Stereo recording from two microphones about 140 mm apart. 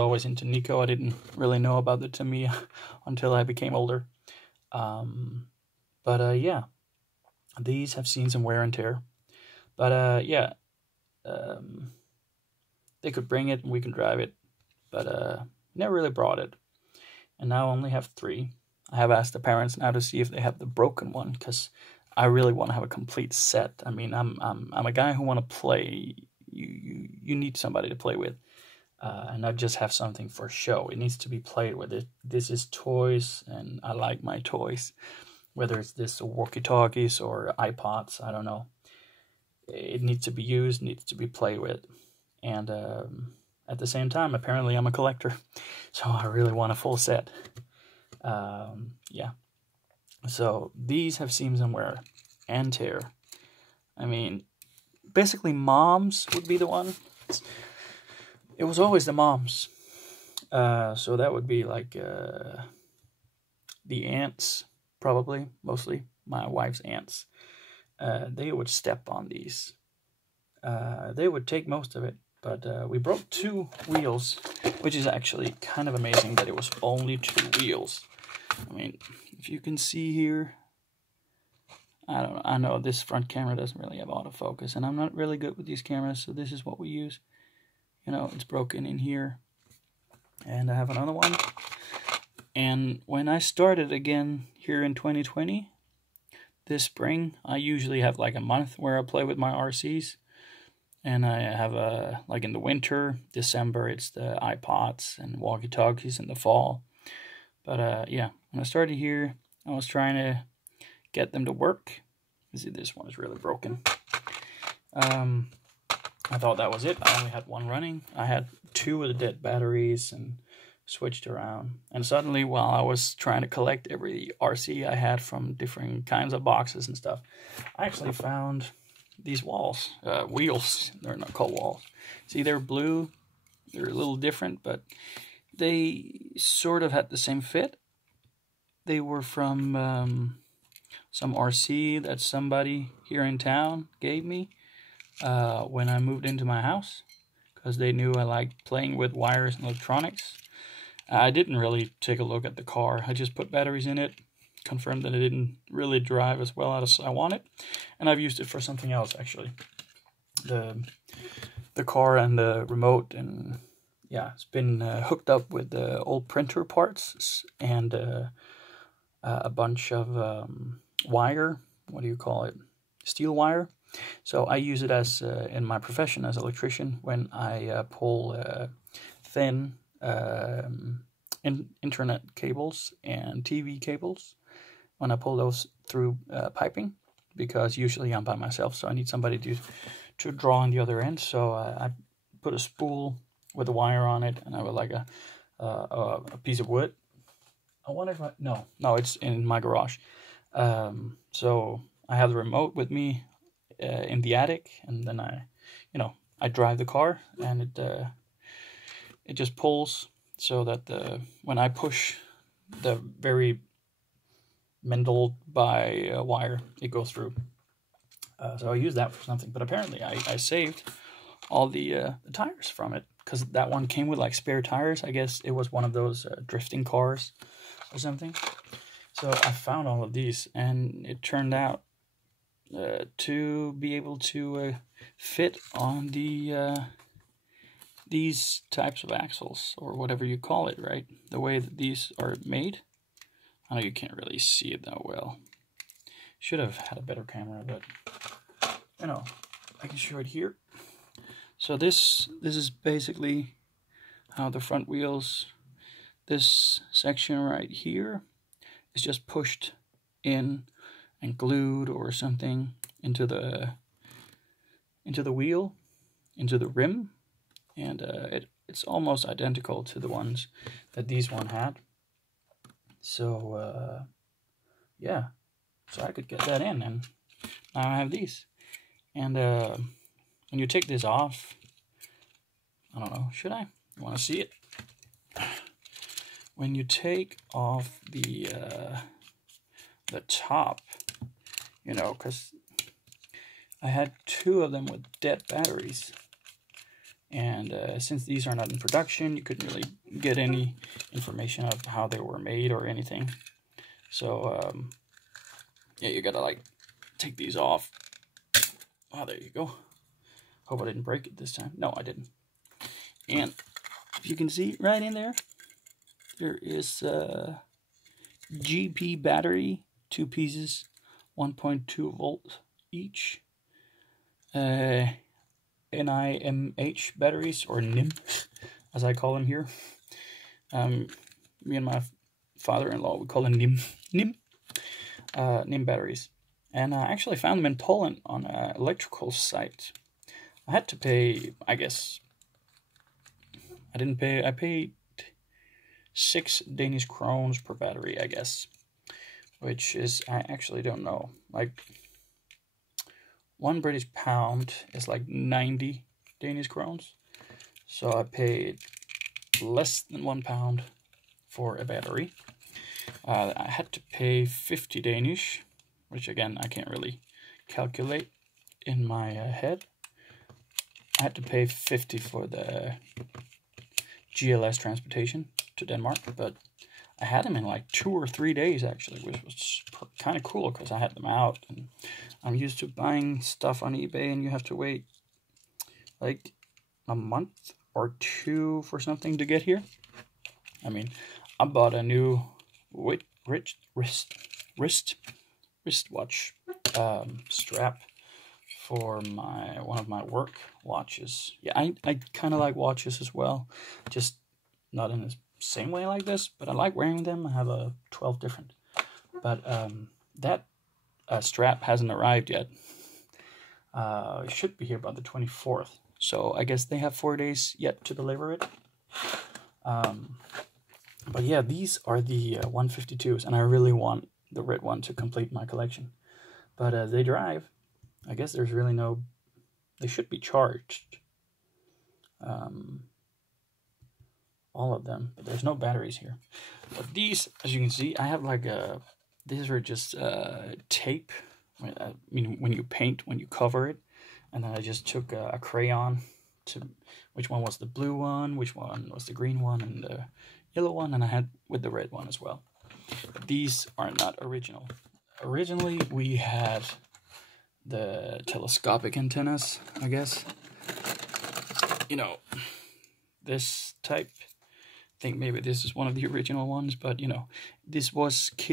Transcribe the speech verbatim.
Always into Nico. I didn't really know about the Tamiya until I became older. Um, but uh, yeah, these have seen some wear and tear. But uh, yeah, um, they could bring it and we can drive it, but uh, never really brought it. And now I only have three. I have asked the parents now to see if they have the broken one, because I really want to have a complete set. I mean, I'm I'm I'm a guy who want to play. You you you need somebody to play with. Uh, and not just have something for show. It needs to be played with. It. This is toys, and I like my toys. Whether it's this walkie-talkies or iPods, I don't know. It needs to be used, needs to be played with. And um, at the same time, apparently I'm a collector. So I really want a full set. Um, yeah. So these have seen some wear and tear. I mean, basically moms would be the one. It's, It was always the moms. Uh, so that would be like uh, the aunts, probably, mostly my wife's aunts. Uh, they would step on these. Uh, they would take most of it, but uh, we broke two wheels, which is actually kind of amazing that it was only two wheels. I mean, if you can see here, I don't know, I know this front camera doesn't really have autofocus, and I'm not really good with these cameras, so this is what we use. You know, it's broken in here. And I have another one. And when I started again here in twenty twenty, this spring, I usually have like a month where I play with my R Cs. And I have a, like in the winter, December, it's the iPods and walkie-talkies in the fall. But uh, yeah, when I started here, I was trying to get them to work. You see, this one is really broken. Um... I thought that was it. I only had one running. I had two of the dead batteries and switched around. And suddenly, while I was trying to collect every R C I had from different kinds of boxes and stuff, I actually found these walls, uh, wheels. They're not called walls. See, they're blue. They're a little different, but they sort of had the same fit. They were from um, some R C that somebody here in town gave me. Uh, when I moved into my house, because they knew I liked playing with wires and electronics. I didn't really take a look at the car. I just put batteries in it, confirmed that it didn't really drive as well as I wanted, and I've used it for something else actually. The the car and the remote, and yeah, it's been uh, hooked up with the old printer parts and uh, uh, a bunch of um, wire. What do you call it? Steel wire. So I use it as uh, in my profession as an electrician when I uh, pull uh, thin um, in internet cables and T V cables. When I pull those through uh, piping, because usually I'm by myself, so I need somebody to to draw on the other end. So uh, I put a spool with a wire on it, and I would like a uh, a piece of wood. I wonder if I no no it's in my garage. Um, so I have the remote with me. Uh, in the attic, and then I, you know, I drive the car, and it uh, it just pulls so that the when I push the very Mendel by uh, wire, it goes through. Uh, so I use that for something, but apparently I, I saved all the, uh, the tires from it, because that one came with like spare tires. I guess it was one of those uh, drifting cars or something. So I found all of these, and it turned out Uh, to be able to uh, fit on the uh, these types of axles, or whatever you call it, right? The way that these are made, I know you can't really see it that well. Should have had a better camera, but you know, I can show it here. So this this is basically how the front wheels, this section right here is just pushed in and glued or something into the into the wheel, into the rim, and uh, it it's almost identical to the ones that these one had. So uh, yeah, so I could get that in, and now I have these. And uh, when you take this off, I don't know, should I? You want to see it? When you take off the uh, the top, you know, because I had two of them with dead batteries, and uh, since these are not in production, you couldn't really get any information of how they were made or anything. So um, yeah, you gotta like take these off. Oh, there you go. Hope I didn't break it this time. No, I didn't. And if you can see right in there, there is a G P battery, two pieces, one point two volt each. Uh, N I M H batteries, or N I M, as I call them here. Um, me and my father-in-law, we call them N I M. N I M. Uh, N I M batteries. And I actually found them in Poland on an electrical site. I had to pay, I guess, I didn't pay, I paid six Danish krones per battery, I guess. Which is, I actually don't know. Like, one British pound is like ninety Danish krones. So I paid less than one pound for a battery. Uh, I had to pay fifty Danish, which again, I can't really calculate in my uh, head. I had to pay fifty for the G L S transportation to Denmark, but I had them in like two or three days actually, which was kind of cool because I had them out, and I'm used to buying stuff on eBay and you have to wait like a month or two for something to get here. I mean, I bought a new wrist wrist wrist wristwatch um, strap for my one of my work watches. Yeah, I I kind of like watches as well, just not in the same way like this, but I like wearing them. I have a twelve different, but um, that uh, strap hasn't arrived yet. Uh, it should be here by the twenty-fourth, so I guess they have four days yet to deliver it. Um, but yeah, these are the uh, one fifty-twos, and I really want the red one to complete my collection. But uh, they drive. I guess there's really no, they should be charged. Um, all of them, but there's no batteries here. But these, as you can see, I have like a, these are just uh, tape. I mean, when you paint, when you cover it, and then I just took a, a crayon to, which one was the blue one, which one was the green one, and the yellow one, and I had with the red one as well. But these are not original. Originally, we had the telescopic antennas, I guess. You know, this type. I think maybe this is one of the original ones, but you know, this was kid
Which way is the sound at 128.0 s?
25° left (ahead or behind).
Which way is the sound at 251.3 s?
40° left (ahead or behind).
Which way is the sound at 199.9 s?
45° right (ahead or behind).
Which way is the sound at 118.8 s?
20° left (ahead or behind).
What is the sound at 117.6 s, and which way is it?
Speech, 40° left (ahead or behind).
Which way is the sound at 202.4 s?
35° left (ahead or behind).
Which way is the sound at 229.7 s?
30° left (ahead or behind).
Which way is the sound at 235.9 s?
35° left (ahead or behind).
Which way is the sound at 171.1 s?
25° left (ahead or behind).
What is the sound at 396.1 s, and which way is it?
Speech, 25° left (ahead or behind).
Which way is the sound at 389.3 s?
40° left (ahead or behind).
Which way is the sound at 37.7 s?
5° left (ahead or behind).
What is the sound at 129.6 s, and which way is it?
Speech, 40° left (ahead or behind).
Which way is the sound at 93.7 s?
35° left (ahead or behind).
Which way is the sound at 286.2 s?
40° left (ahead or behind).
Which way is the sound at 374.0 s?
30° left (ahead or behind).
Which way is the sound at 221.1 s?
40° left (ahead or behind).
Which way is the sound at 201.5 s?
20° left (ahead or behind).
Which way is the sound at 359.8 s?
35° left (ahead or behind).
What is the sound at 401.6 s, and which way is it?
Speech, 35° left (ahead or behind).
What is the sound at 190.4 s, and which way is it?
Speech, 30° left (ahead or behind).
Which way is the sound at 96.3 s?
30° left (ahead or behind).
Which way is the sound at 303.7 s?
40° left (ahead or behind).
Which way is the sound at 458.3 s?
45° left (ahead or behind).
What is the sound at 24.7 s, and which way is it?
Speech, 30° left (ahead or behind).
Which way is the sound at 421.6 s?
15° left (ahead or behind).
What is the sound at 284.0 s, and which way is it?
Speech, 40° left (ahead or behind).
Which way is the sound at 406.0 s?
30° left (ahead or behind).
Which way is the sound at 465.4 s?
40° left (ahead or behind).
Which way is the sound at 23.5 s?
10° left (ahead or behind).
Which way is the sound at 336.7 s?
35° left (ahead or behind).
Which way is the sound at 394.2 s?
45° right (ahead or behind).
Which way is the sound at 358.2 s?
20° left (ahead or behind).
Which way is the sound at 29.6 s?
25° left (ahead or behind).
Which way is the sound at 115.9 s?
20° right (ahead or behind).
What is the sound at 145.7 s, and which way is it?
Speech, 40° left (ahead or behind).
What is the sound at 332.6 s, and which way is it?
Speech, 25° left (ahead or behind).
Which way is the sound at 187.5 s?
20° left (ahead or behind).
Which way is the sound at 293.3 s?
40° left (ahead or behind).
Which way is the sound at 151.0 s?
40° left (ahead or behind).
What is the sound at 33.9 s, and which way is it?
Speech, 35° left (ahead or behind).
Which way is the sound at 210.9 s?
35° left (ahead or behind).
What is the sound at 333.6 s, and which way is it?
Speech, 40° left (ahead or behind).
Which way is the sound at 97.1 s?
35° left (ahead or behind).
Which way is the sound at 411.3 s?
30° left (ahead or behind).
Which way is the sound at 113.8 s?
20° right (ahead or behind).